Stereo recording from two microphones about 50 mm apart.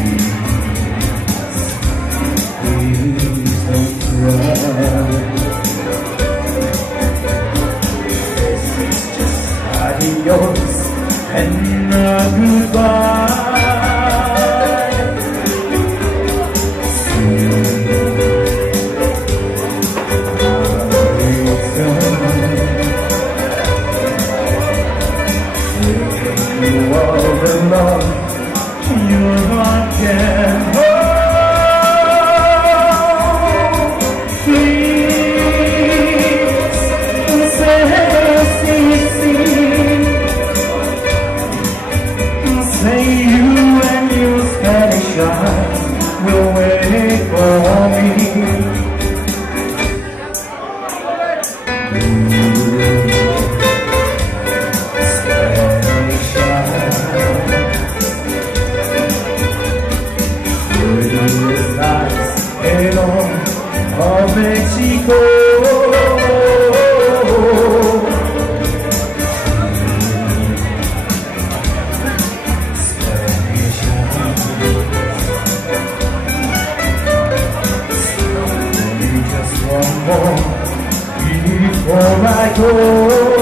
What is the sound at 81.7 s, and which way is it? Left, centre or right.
Music, left.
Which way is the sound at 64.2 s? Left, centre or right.
Left.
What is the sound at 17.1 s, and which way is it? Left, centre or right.
Music, left.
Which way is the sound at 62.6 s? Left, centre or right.
Left.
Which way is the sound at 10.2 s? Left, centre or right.
Left.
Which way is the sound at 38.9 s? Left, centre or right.
Left.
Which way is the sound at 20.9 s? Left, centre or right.
Left.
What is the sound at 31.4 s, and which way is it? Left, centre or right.
Music, left.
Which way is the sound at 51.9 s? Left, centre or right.
Left.